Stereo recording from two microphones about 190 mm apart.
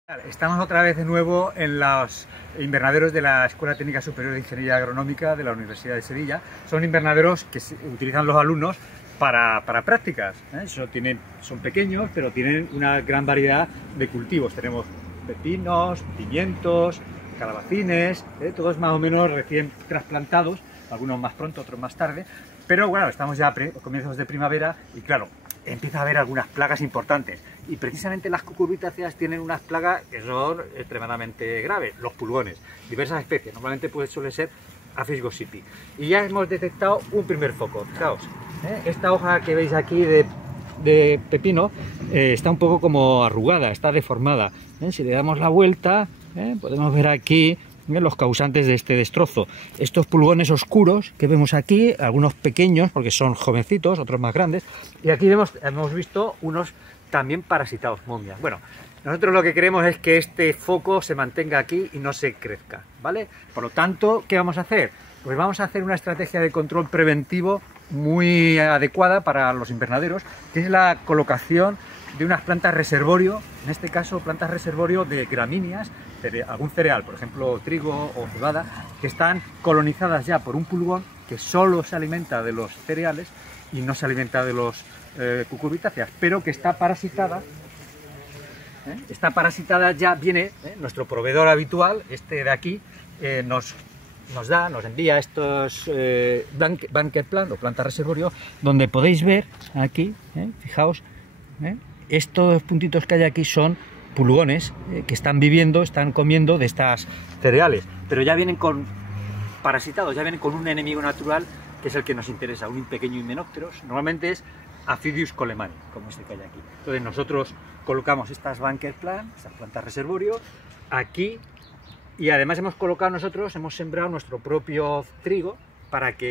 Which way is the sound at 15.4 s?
5° left (ahead or behind).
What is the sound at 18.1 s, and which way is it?
Speech, 20° left (ahead or behind).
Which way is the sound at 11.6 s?
50° left (ahead or behind).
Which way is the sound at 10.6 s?
15° left (ahead or behind).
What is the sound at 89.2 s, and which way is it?
Speech, 10° right (ahead or behind).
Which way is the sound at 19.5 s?
55° left (ahead or behind).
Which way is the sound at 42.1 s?
35° right (ahead or behind).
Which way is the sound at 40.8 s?
30° right (ahead or behind).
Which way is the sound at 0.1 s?
15° right (ahead or behind).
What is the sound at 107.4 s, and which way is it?
Speech, 15° right (ahead or behind).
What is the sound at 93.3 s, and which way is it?
Speech, 15° right (ahead or behind).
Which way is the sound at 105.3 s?
45° right (ahead or behind).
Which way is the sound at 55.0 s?
15° right (ahead or behind).